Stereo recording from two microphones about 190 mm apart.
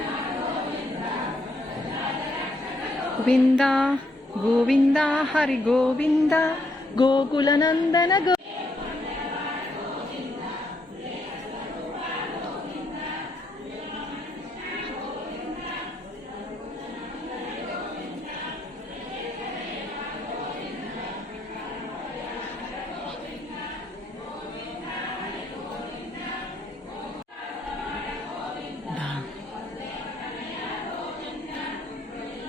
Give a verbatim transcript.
Govinda Govinda Hari Govinda Gokula Nandana go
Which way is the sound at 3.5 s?
Centre (ahead or behind).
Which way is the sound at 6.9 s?
25° left (ahead or behind).